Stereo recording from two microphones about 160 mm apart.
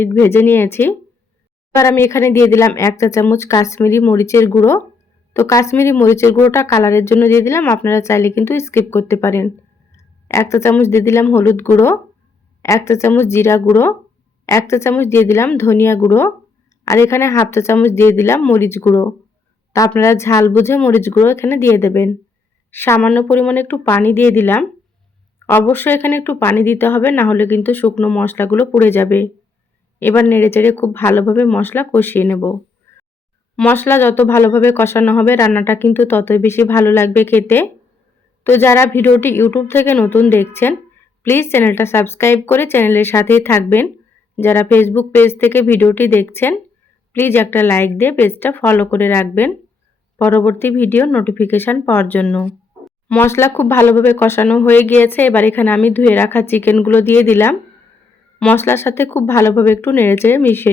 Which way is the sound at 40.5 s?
15° left (ahead or behind).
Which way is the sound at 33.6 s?
10° left (ahead or behind).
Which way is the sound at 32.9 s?
15° left (ahead or behind).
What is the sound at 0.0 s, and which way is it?
Speech, 15° left (ahead or behind).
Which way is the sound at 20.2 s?
15° left (ahead or behind).